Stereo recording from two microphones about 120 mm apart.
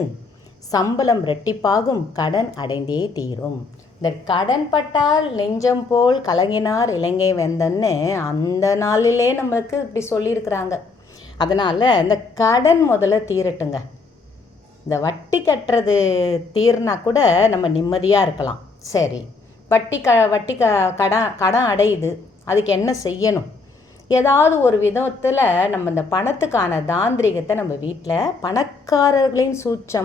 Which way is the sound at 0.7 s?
30° left (ahead or behind).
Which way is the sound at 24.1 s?
20° left (ahead or behind).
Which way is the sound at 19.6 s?
20° left (ahead or behind).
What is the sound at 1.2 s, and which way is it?
A woman's voice, 45° left (ahead or behind).